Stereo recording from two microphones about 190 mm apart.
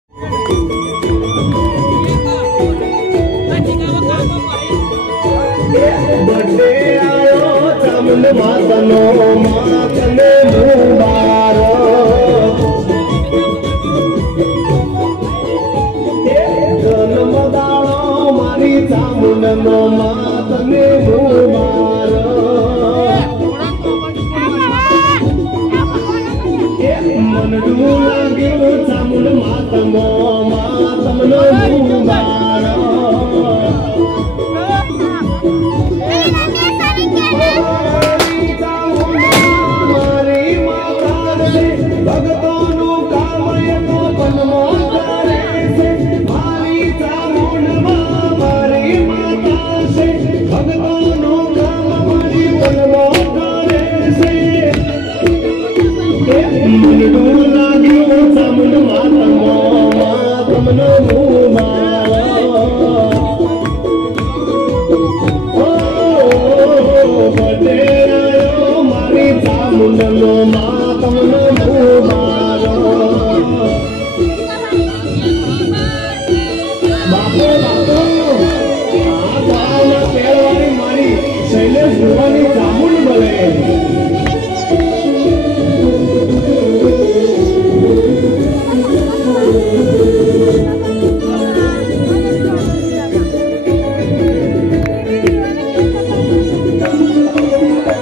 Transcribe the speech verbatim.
birthday आयो चामुंड मातनो मातने मुबारक जन्म दाड़ो मारी चामुंड नो मातने मुबारक मन डू लाग्यो चामुंड मातमो मातमनो मुबारक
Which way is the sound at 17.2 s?
30° right (ahead or behind).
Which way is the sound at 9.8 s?
45° right (ahead or behind).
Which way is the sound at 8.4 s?
50° right (ahead or behind).